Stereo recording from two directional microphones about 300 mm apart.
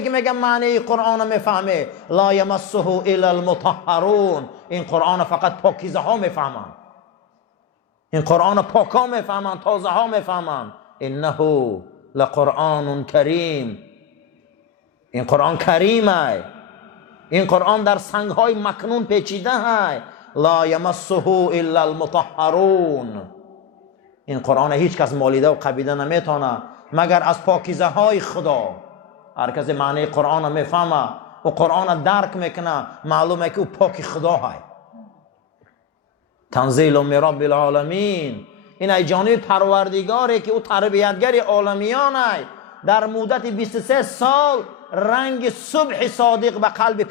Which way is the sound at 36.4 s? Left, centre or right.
Centre.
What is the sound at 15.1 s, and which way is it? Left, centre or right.
A man's voice, centre.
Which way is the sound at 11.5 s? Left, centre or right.
Left.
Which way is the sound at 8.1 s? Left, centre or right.
Centre.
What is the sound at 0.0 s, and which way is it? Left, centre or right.
A man's voice, centre.